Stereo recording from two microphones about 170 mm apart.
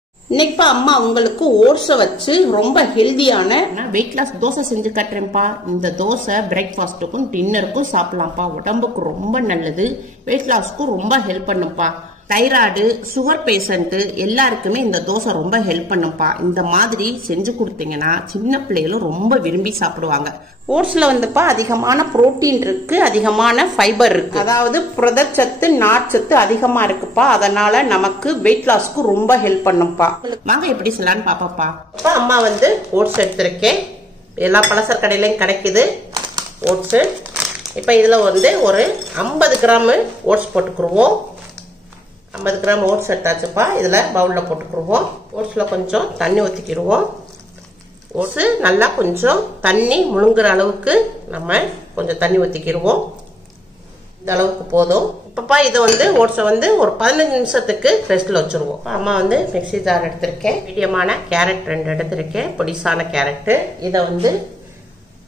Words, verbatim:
இன்னைக்கு அம்மா உங்களுக்கு ஓட்ஸை வச்சு ரொம்ப ஹெல்தியான வெயிட் லாஸ் தோசை செஞ்சு கட்டுறேன்ப்பா. இந்த தோசை பிரேக்ஃபாஸ்ட்டுக்கும் டின்னருக்கும் சாப்பிடலாம்ப்பா. உடம்புக்கு ரொம்ப நல்லது, வெயிட் லாஸ்க்கும் ரொம்ப ஹெல்ப் பண்ணும்ப்பா. தைராய்டு, சுகர் பேஷண்ட் எல்லாருக்குமே இந்த தோசை ரொம்ப ஹெல்ப் பண்ணும்ப்பா. இந்த மாதிரி செஞ்சு கொடுத்தீங்கன்னா சின்ன பிள்ளைகளும் ரொம்ப விரும்பி சாப்பிடுவாங்க. ஓட்ஸ்ல வந்துப்பா அதிகமான புரோட்டீன் இருக்கு, அதிகமான ஃபைபர் இருக்கு, அதாவது புரதச்சத்து நார்ச்சத்து அதிகமா இருக்குப்பா. அதனால நமக்கு வெயிட் லாஸ்க்கு ரொம்ப ஹெல்ப் பண்ணும்ப்பா. வாங்க எப்படி செய்யலான்னு பாப்பாப்பா. அம்மா வந்து ஓட்ஸ் எடுத்திருக்கேன், எல்லா பலசர கடையிலையும் கிடைக்குது ஓட்ஸ். இப்ப இதுல வந்து ஒரு ஐம்பது கிராம் ஓட்ஸ் போட்டுக்குருவோம். ஐம்பது கிராம் ஓட்ஸ் எடுத்தாச்சுப்பா. இதுல பவுல்ல போட்டுக்குருவோம். ஓட்ஸ்ல கொஞ்சம் தண்ணி ஊற்றிக்கிடுவோம். ஓட்ஸ் நல்லா கொஞ்சம் தண்ணி முழுங்குற அளவுக்கு நம்ம கொஞ்சம் தண்ணி ஊற்றிக்கிடுவோம். இந்த அளவுக்கு போதும். இப்பப்பா இதை வந்து ஓட்ஸை வந்து ஒரு பதினஞ்சு நிமிஷத்துக்கு ரெஸ்ட்ல வச்சிருவோம். அம்மா வந்து மிக்சி ஜார் எடுத்திருக்கேன். மீடியமான கேரட் ரெண்டு எடுத்திருக்கேன், பொடிசான கேரட்டு. இதை வந்து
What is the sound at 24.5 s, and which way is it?
A woman's voice, 15° left (ahead or behind).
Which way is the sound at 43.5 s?
15° right (ahead or behind).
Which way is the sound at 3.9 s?
50° right (ahead or behind).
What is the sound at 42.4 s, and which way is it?
Speech, 15° right (ahead or behind).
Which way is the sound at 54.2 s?
15° right (ahead or behind).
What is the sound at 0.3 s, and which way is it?
A woman's voice, 25° left (ahead or behind).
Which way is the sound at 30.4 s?
55° right (ahead or behind).